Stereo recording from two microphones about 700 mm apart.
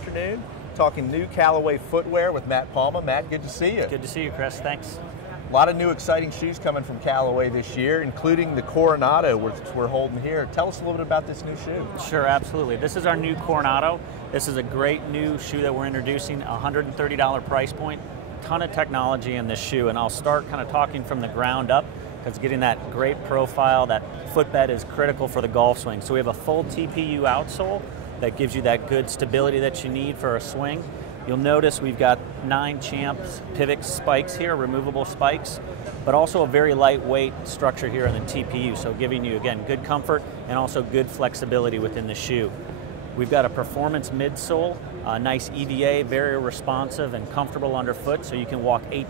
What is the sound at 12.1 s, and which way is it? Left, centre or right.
Speech, right.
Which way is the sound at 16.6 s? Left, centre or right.
Right.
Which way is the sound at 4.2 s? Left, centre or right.
Right.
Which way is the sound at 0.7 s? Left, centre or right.
Left.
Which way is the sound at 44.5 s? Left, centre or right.
Right.